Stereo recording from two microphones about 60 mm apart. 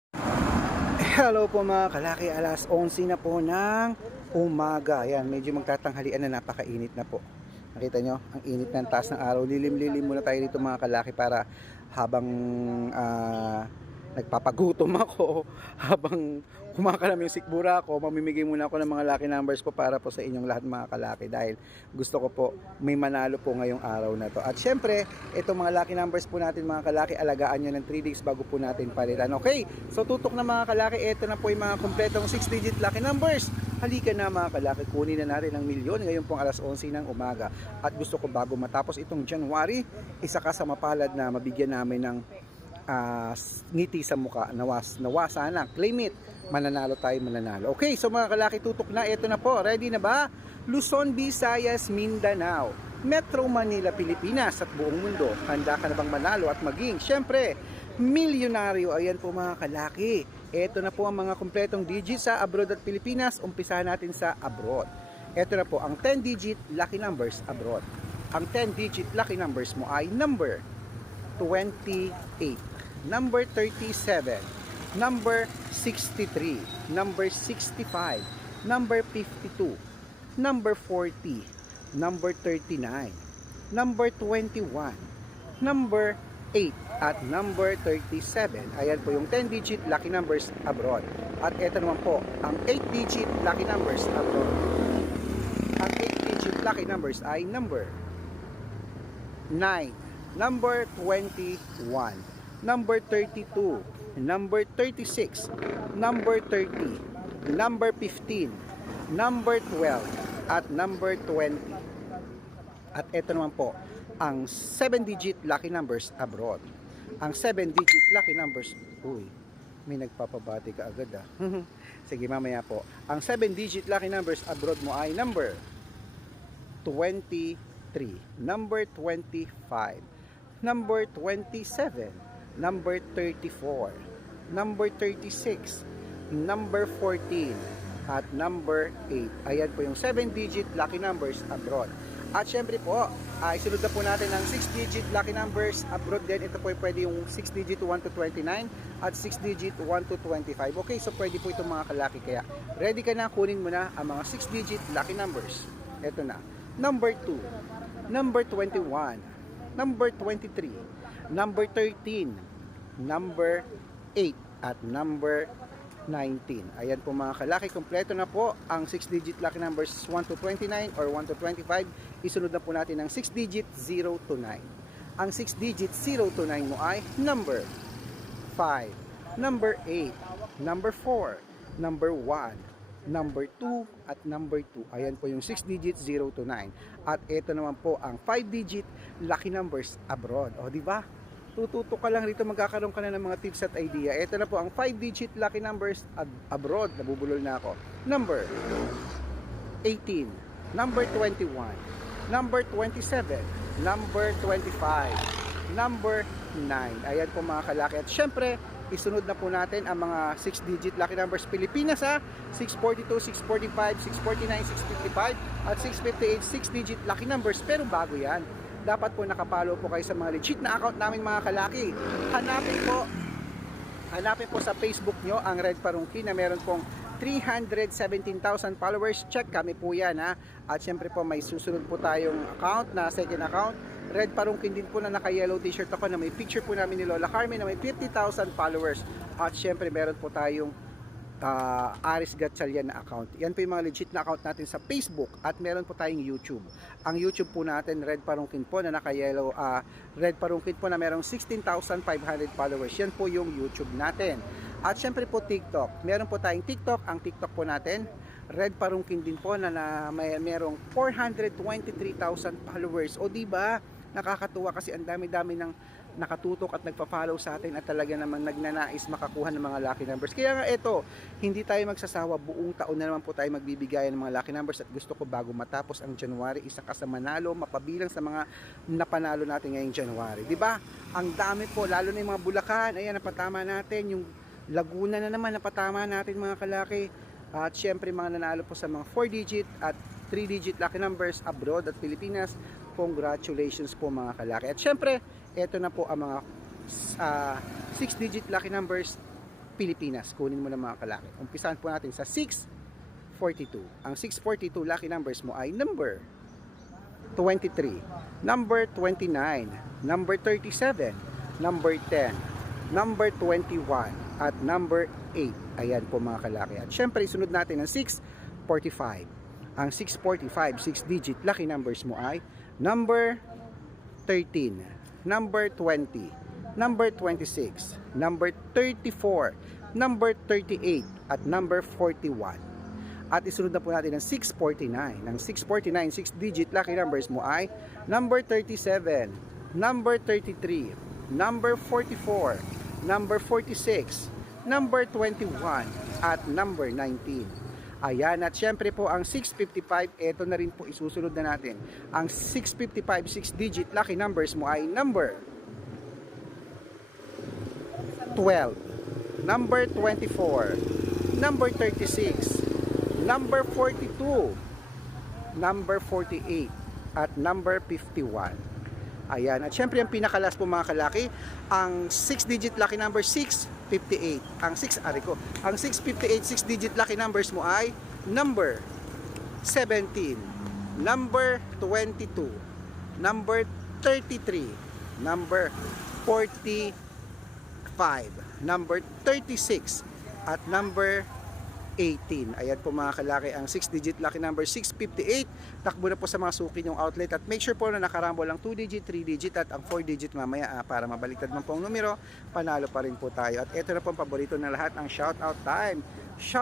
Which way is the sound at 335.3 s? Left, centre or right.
Right.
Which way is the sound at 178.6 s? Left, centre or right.
Right.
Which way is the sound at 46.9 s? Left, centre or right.
Right.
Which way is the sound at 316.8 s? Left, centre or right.
Right.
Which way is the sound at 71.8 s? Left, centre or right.
Right.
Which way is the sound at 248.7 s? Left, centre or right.
Right.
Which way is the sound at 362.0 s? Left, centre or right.
Centre.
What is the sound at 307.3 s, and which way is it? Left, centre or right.
Speech, right.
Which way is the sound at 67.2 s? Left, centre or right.
Centre.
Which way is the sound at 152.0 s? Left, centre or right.
Right.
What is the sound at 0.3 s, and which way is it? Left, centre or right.
Speech, right.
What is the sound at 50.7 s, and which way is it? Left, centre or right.
Speech, right.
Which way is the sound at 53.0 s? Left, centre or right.
Right.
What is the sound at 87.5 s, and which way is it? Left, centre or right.
Speech, centre.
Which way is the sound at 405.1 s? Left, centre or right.
Right.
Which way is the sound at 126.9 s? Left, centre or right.
Right.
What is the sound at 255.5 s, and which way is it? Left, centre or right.
Speech, right.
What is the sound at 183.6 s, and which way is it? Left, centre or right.
Speech, right.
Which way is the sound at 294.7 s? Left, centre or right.
Right.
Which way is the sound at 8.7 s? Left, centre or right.
Right.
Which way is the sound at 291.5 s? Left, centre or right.
Centre.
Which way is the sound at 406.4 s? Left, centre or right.
Right.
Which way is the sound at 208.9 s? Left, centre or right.
Right.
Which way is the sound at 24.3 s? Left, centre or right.
Right.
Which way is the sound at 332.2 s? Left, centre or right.
Right.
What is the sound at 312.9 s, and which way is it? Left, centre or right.
Speech, right.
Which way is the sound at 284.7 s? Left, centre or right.
Centre.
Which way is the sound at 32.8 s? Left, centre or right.
Right.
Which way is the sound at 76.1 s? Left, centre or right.
Centre.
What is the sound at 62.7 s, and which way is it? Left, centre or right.
Speech, right.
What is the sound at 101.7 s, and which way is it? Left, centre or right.
Speech, centre.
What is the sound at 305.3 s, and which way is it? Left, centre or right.
Speech, centre.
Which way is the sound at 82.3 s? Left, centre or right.
Centre.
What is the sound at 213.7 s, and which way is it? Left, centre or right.
Speech, right.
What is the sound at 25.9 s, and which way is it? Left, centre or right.
Speech, right.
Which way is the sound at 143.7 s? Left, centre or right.
Centre.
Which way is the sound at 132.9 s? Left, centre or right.
Right.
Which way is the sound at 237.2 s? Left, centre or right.
Right.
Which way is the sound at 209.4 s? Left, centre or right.
Right.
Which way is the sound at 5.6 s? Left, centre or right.
Right.